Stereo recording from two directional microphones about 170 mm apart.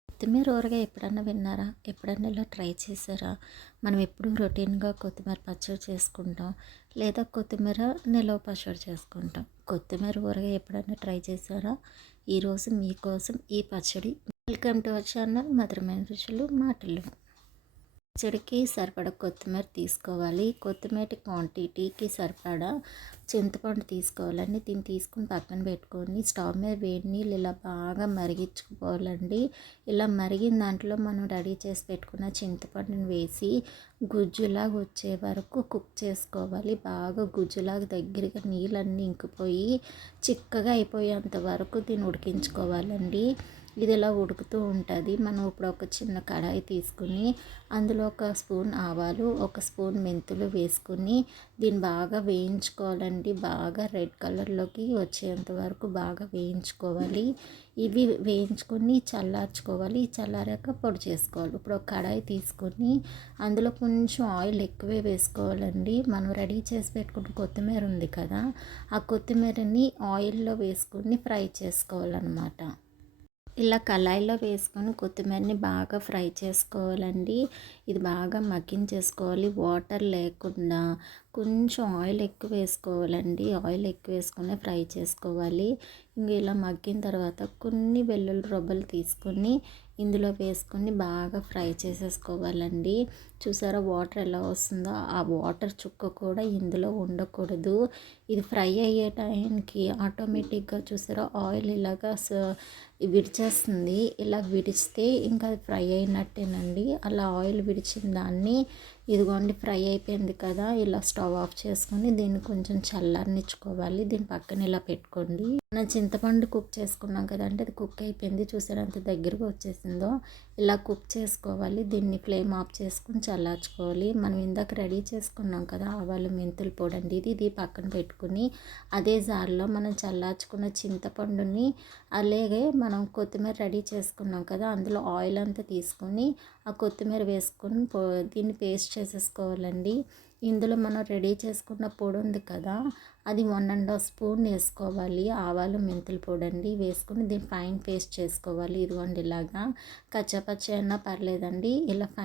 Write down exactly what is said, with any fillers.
కొత్తిమీర ఊరగాయ ఎప్పుడన్నా విన్నారా? ఎప్పుడన్నా ఇలా ట్రై చేశారా? మనం ఎప్పుడూ రొటీన్గా కొత్తిమీర పచ్చడి చేసుకుంటాం, లేదా కొత్తిమీర నిలవ పచ్చడి చేసుకుంటాం. కొత్తిమీర ఊరగాయ ఎప్పుడన్నా ట్రై చేశారా? ఈరోజు మీకోసం ఈ పచ్చడి. వెల్కమ్ టు అవర్ ఛానల్ మధురమైన రుచులు మాటలు. పచ్చడికి సరిపడా కొత్తిమీర తీసుకోవాలి. కొత్తిమీర క్వాంటిటీకి సరిపడా చింతపండు తీసుకోవాలండి. దీన్ని తీసుకుని పక్కన పెట్టుకొని స్టవ్ మీద వేడి నీళ్ళు ఇలా బాగా మరిగించుకోవాలండి. ఇలా మరిగిన దాంట్లో మనం రెడీ చేసి పెట్టుకున్న చింతపండుని వేసి గుజ్జులాగా వచ్చే వరకు కుక్ చేసుకోవాలి. బాగా గుజ్జులాగా దగ్గరగా నీళ్ళన్నీ ఇంకిపోయి చిక్కగా అయిపోయేంత వరకు దీన్ని ఉడికించుకోవాలండి. ఇది ఇలా ఉడుకుతూ ఉంటుంది. మనం ఇప్పుడు ఒక చిన్న కడాయి తీసుకుని అందులో ఒక స్పూన్ ఆవాలు, ఒక స్పూన్ మెంతులు వేసుకుని దీన్ని బాగా వేయించుకోవాలండి. బాగా రెడ్ కలర్లోకి వచ్చేంత వరకు బాగా వేయించుకోవాలి. ఇవి వేయించుకొని చల్లార్చుకోవాలి. చల్లారాక పొడి చేసుకోవాలి. ఇప్పుడు ఒక కడాయి తీసుకొని అందులో కొంచెం ఆయిల్ ఎక్కువే వేసుకోవాలండి. మనం రెడీ చేసి పెట్టుకున్న కొత్తిమీర ఉంది కదా, ఆ కొత్తిమీరని ఆయిల్లో వేసుకొని ఫ్రై చేసుకోవాలన్నమాట. ఇలా కళాయిలో వేసుకొని కొత్తిమీరని బాగా ఫ్రై చేసుకోవాలండి. ఇది బాగా మగ్గించేసుకోవాలి. వాటర్ లేకుండా కొంచెం ఆయిల్ ఎక్కువ వేసుకోవాలండి. ఆయిల్ ఎక్కువ వేసుకొని ఫ్రై చేసుకోవాలి. ఇంక ఇలా మగ్గిన తర్వాత కొన్ని వెల్లుల్లి రొబ్బలు తీసుకొని ఇందులో వేసుకొని బాగా ఫ్రై చేసేసుకోవాలండి. చూసారా వాటర్ ఎలా వస్తుందో? ఆ వాటర్ చుక్క కూడా ఇందులో ఉండకూడదు. ఇది ఫ్రై అయ్యే టైంకి ఆటోమేటిక్గా చూసారా ఆయిల్ ఇలాగా విడిచేస్తుంది. ఇలా విడిస్తే ఇంకా అది ఫ్రై అయినట్టేనండి. అలా ఆయిల్ విడిచిన దాన్ని ఇదిగోండి ఫ్రై అయిపోయింది కదా, ఇలా స్టవ్ ఆఫ్ చేసుకొని దీన్ని కొంచెం చల్లారనిచ్చుకోవాలి. దీని పక్కన ఇలా పెట్టుకోండి. మనం చింతపండు కుక్ చేసుకున్నాం కదంటే అది కుక్ అయిపోయింది. చూసారా అంత దగ్గరగా వచ్చేసిందో? ఇలా కుక్ చేసుకోవాలి. దీన్ని ఫ్లేమ్ ఆఫ్ చేసుకుని చల్లార్చుకోవాలి. మనం ఇందాక రెడీ చేసుకున్నాం కదా ఆవాలు మెంతులు పొడి అండి, ఇది ఇది పక్కన పెట్టుకుని అదే జార్లో మనం చల్లార్చుకున్న చింతపండుని అలాగే మనం కొత్తిమీర రెడీ చేసుకున్నాం కదా అందులో ఆయిల్ అంతా తీసుకొని ఆ కొత్తిమీర వేసుకొని దీన్ని పేస్ట్ చేసేసుకోవాలండి. ఇందులో మనం రెడీ చేసుకున్న పొడి ఉంది కదా, అది వన్ అండ్ హాఫ్ స్పూన్ వేసుకోవాలి. ఆవాలు మెంతుల పొడి అండి వేసుకుని దీన్ని ఫైన్ పేస్ట్ చేసుకోవాలి. ఇదిగోండి ఇలాగా కచ్చాపచ్చ అయినా పర్లేదండి. ఇలా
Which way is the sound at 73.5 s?
45° right (ahead or behind).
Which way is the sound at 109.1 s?
25° right (ahead or behind).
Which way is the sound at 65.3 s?
25° right (ahead or behind).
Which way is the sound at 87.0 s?
35° right (ahead or behind).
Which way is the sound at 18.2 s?
40° right (ahead or behind).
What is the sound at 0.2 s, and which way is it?
Speech, 35° right (ahead or behind).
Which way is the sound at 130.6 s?
25° right (ahead or behind).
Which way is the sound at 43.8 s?
30° right (ahead or behind).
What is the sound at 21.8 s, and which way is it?
Speech, 35° right (ahead or behind).